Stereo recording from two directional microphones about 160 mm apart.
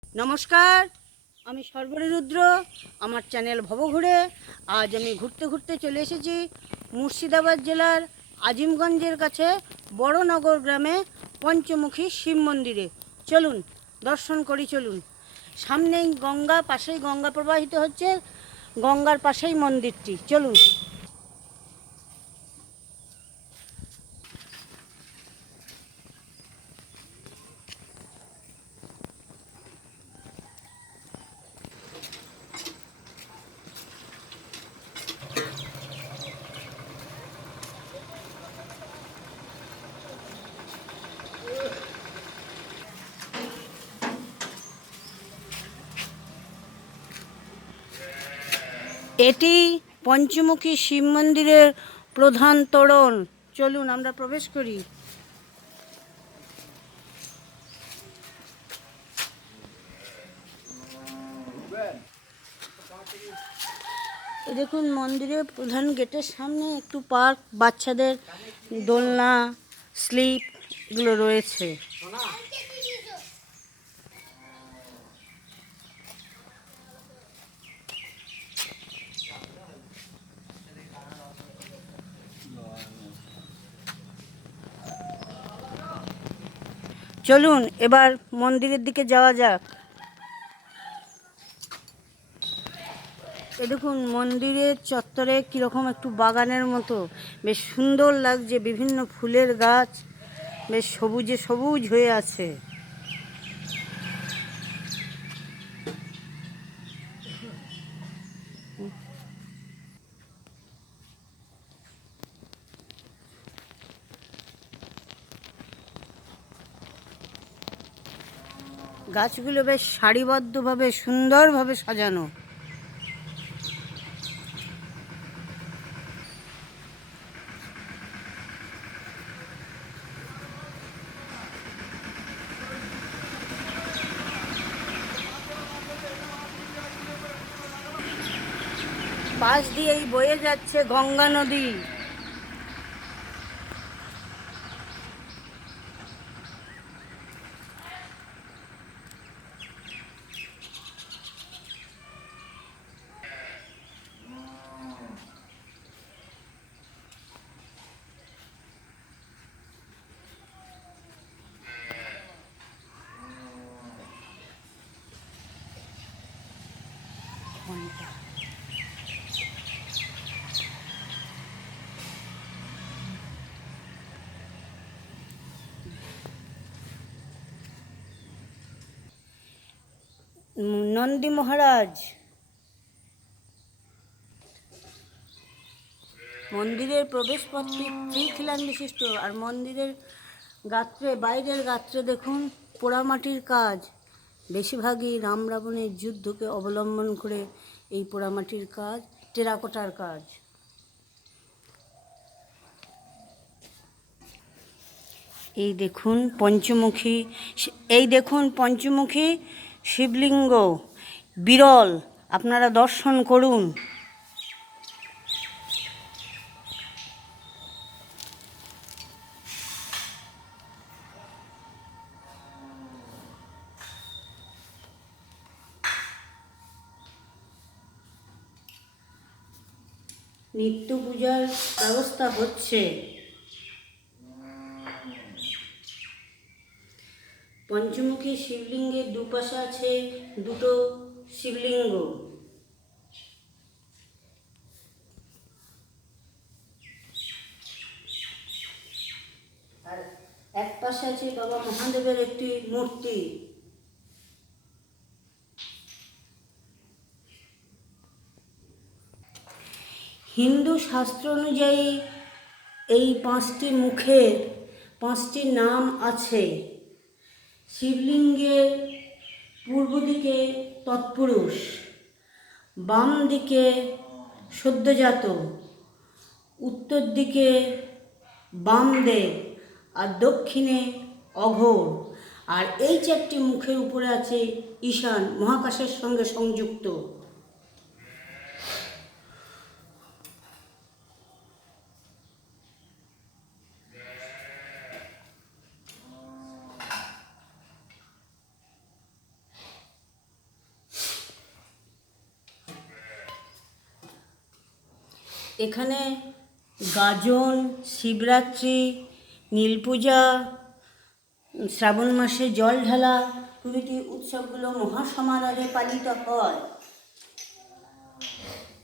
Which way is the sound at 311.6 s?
5° right (ahead or behind).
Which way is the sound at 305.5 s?
5° left (ahead or behind).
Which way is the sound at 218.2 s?
40° left (ahead or behind).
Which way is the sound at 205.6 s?
Centre (ahead or behind).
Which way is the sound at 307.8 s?
5° left (ahead or behind).